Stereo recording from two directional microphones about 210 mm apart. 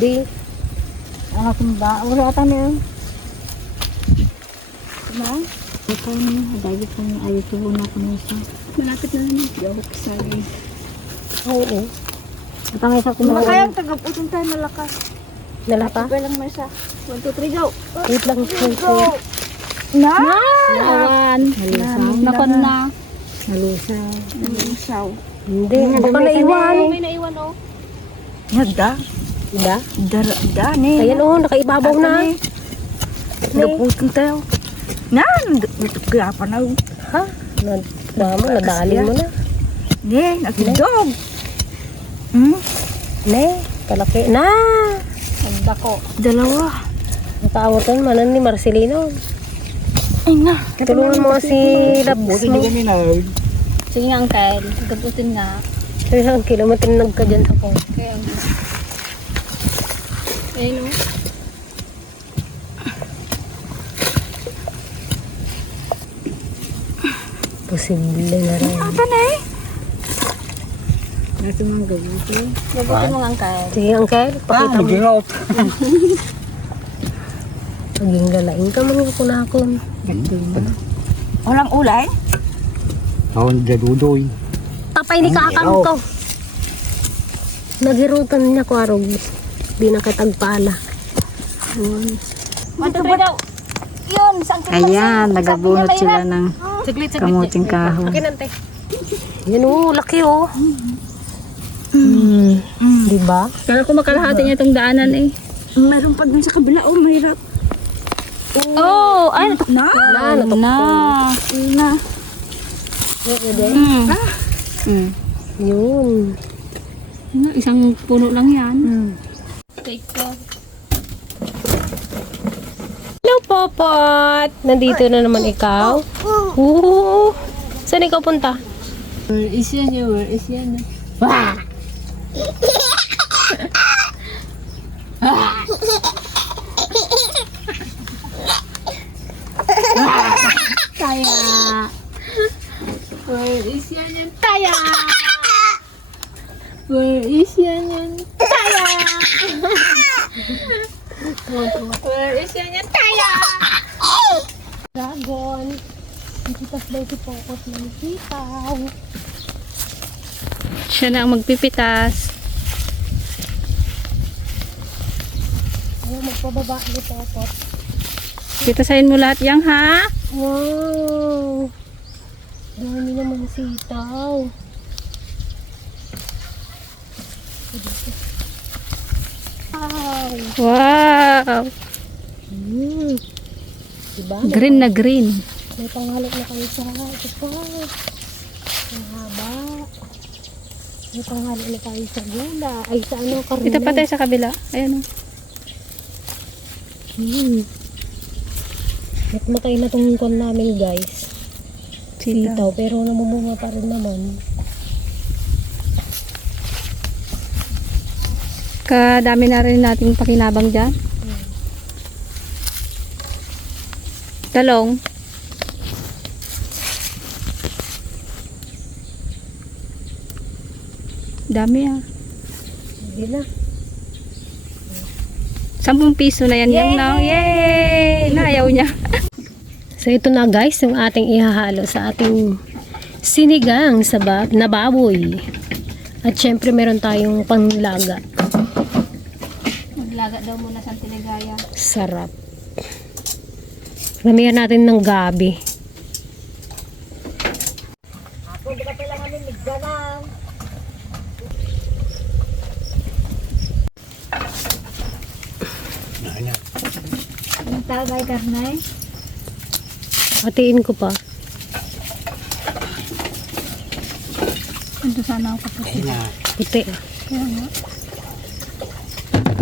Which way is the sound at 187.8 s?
Centre (ahead or behind).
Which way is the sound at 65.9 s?
30° left (ahead or behind).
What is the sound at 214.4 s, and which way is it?
Speech, 5° right (ahead or behind).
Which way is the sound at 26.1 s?
5° right (ahead or behind).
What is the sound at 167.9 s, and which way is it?
Speech, 5° right (ahead or behind).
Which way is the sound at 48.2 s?
5° right (ahead or behind).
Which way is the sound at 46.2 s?
Centre (ahead or behind).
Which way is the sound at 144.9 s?
5° right (ahead or behind).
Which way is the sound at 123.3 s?
5° left (ahead or behind).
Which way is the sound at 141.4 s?
30° right (ahead or behind).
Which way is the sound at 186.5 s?
25° right (ahead or behind).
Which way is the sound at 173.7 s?
Centre (ahead or behind).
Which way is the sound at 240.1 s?
30° left (ahead or behind).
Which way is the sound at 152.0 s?
45° right (ahead or behind).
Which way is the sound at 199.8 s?
30° right (ahead or behind).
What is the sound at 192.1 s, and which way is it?
Speech, 5° right (ahead or behind).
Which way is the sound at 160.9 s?
5° right (ahead or behind).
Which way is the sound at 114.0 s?
5° left (ahead or behind).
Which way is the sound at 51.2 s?
10° right (ahead or behind).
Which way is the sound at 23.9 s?
40° right (ahead or behind).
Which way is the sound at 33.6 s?
Centre (ahead or behind).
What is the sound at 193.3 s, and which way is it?
Speech, centre (ahead or behind).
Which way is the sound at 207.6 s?
15° right (ahead or behind).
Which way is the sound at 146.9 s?
50° right (ahead or behind).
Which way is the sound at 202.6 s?
30° right (ahead or behind).